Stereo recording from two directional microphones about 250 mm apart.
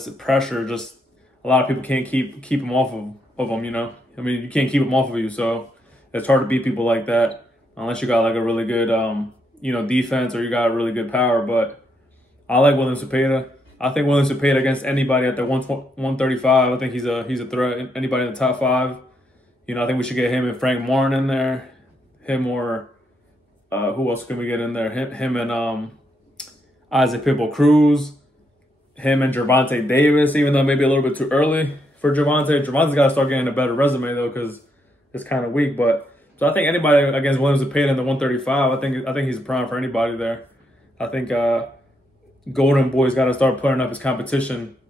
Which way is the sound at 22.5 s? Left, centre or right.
Centre.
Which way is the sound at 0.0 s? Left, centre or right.
Centre.